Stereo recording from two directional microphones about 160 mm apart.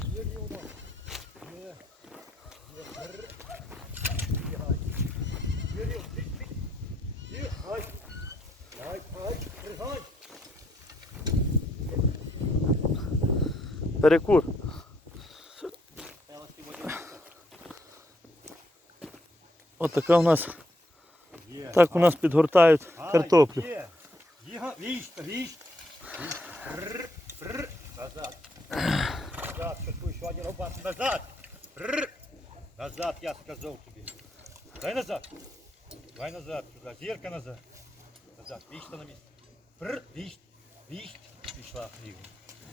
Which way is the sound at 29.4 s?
15° right (ahead or behind).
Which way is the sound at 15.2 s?
Centre (ahead or behind).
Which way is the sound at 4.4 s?
10° right (ahead or behind).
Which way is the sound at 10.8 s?
25° right (ahead or behind).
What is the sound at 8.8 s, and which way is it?
Boat, 15° right (ahead or behind).